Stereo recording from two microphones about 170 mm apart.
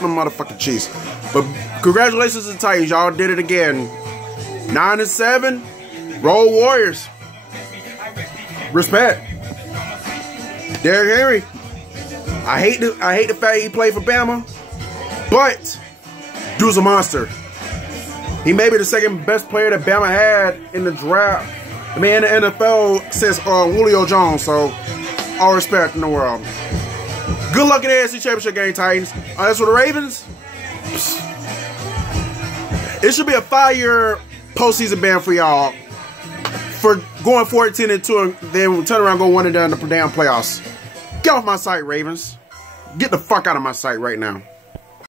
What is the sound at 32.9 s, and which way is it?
A man's voice, 20° left (ahead or behind).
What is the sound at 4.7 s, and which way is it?
A man's voice, 10° left (ahead or behind).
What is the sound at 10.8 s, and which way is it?
A man's voice, 15° left (ahead or behind).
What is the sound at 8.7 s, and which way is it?
A man's voice, 10° left (ahead or behind).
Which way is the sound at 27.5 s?
15° left (ahead or behind).